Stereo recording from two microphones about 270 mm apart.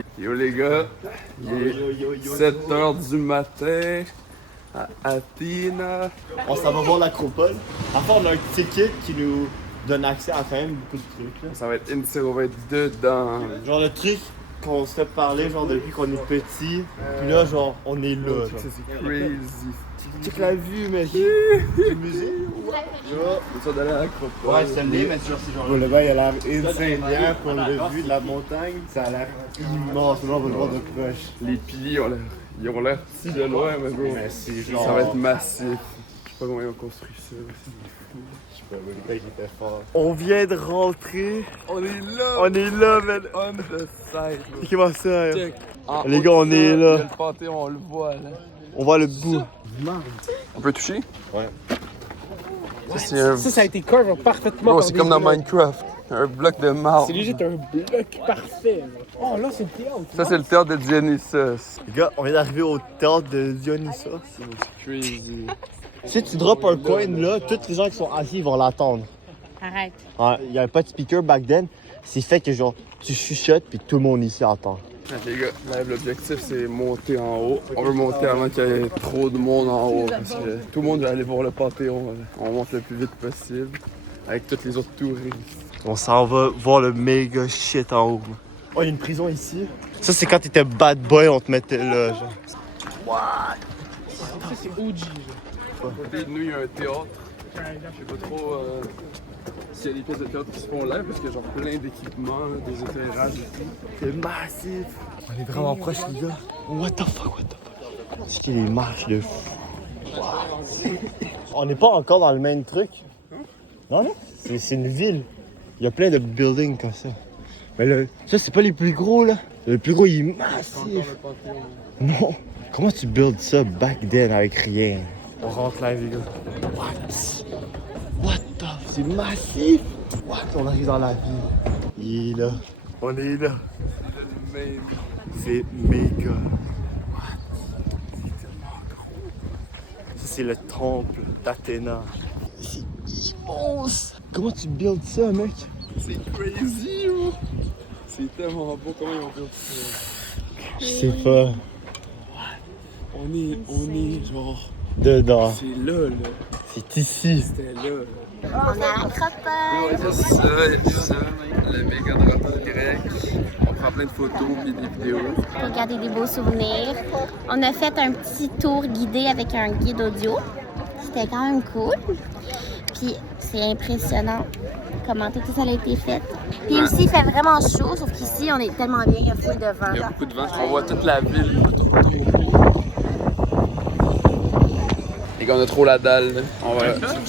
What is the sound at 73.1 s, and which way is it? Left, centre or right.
Speech, centre.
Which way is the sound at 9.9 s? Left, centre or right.
Centre.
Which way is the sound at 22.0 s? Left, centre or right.
Right.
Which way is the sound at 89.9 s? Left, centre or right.
Centre.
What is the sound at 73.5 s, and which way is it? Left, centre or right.
Speech, centre.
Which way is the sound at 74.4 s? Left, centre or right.
Right.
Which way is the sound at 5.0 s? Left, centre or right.
Centre.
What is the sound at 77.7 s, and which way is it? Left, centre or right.
Speech, centre.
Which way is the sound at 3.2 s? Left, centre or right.
Centre.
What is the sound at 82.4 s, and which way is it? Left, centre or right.
Speech, centre.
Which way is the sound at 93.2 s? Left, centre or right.
Centre.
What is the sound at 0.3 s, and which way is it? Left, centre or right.
Speech, centre.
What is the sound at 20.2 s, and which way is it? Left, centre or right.
Speech, centre.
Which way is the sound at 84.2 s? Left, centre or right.
Centre.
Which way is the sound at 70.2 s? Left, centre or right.
Right.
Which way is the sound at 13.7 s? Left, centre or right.
Right.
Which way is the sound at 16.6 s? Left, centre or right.
Centre.